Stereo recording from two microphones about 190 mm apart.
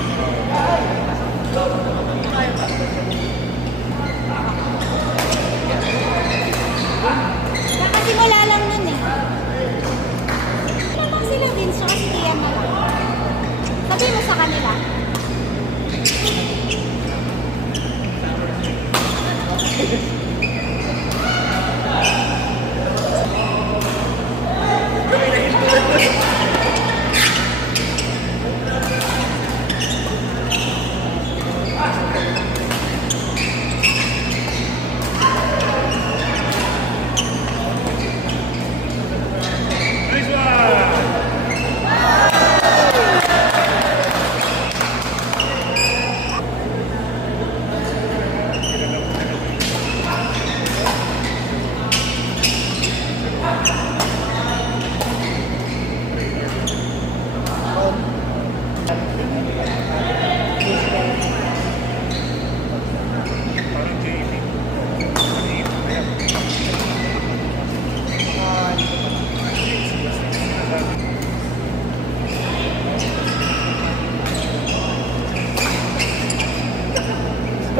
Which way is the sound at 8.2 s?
30° left (ahead or behind).